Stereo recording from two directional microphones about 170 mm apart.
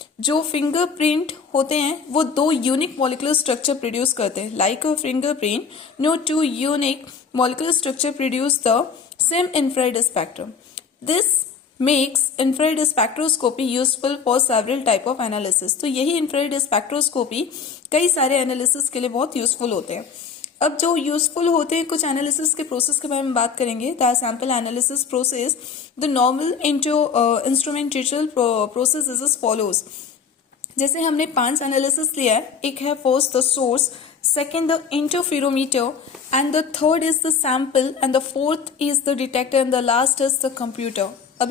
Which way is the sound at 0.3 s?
30° left (ahead or behind).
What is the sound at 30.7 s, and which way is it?
A woman's voice, 45° left (ahead or behind).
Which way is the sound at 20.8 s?
40° left (ahead or behind).